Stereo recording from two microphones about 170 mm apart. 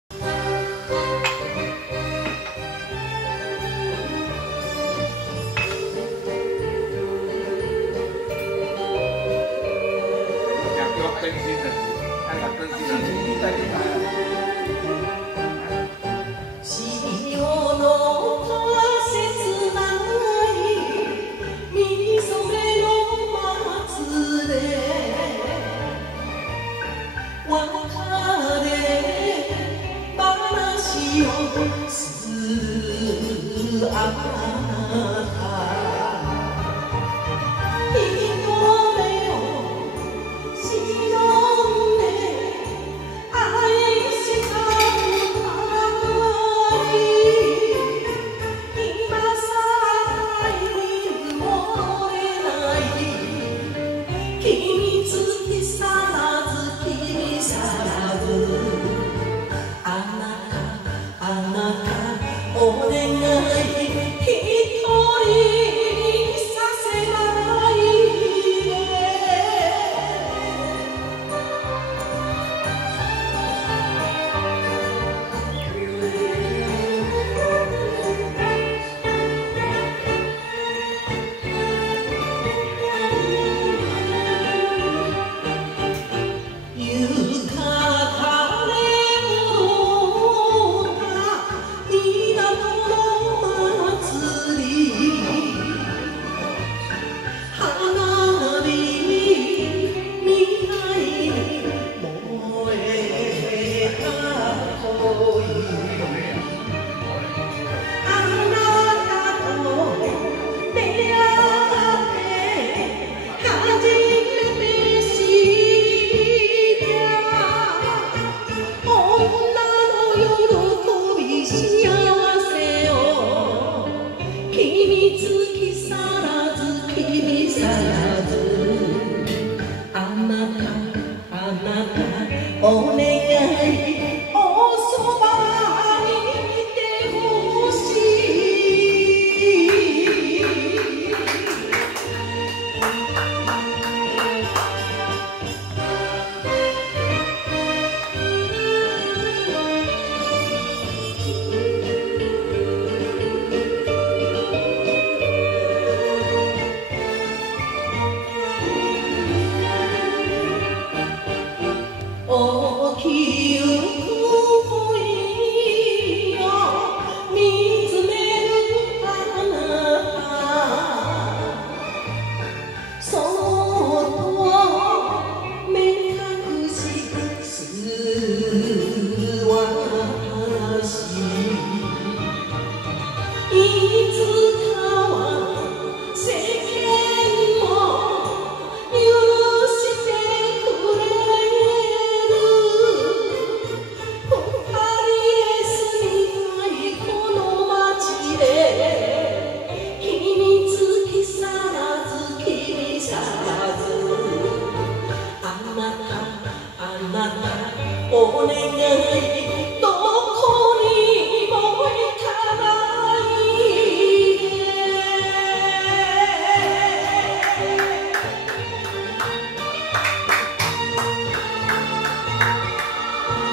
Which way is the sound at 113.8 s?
75° right (ahead or behind).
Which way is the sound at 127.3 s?
75° right (ahead or behind).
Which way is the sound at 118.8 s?
55° right (ahead or behind).